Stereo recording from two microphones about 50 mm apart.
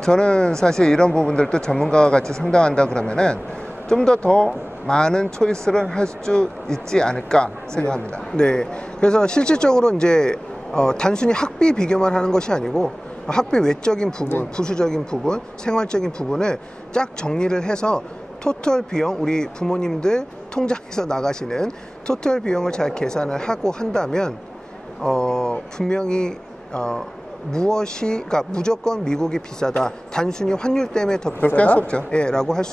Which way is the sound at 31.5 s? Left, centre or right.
Left.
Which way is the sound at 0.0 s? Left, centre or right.
Centre.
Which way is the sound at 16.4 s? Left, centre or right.
Centre.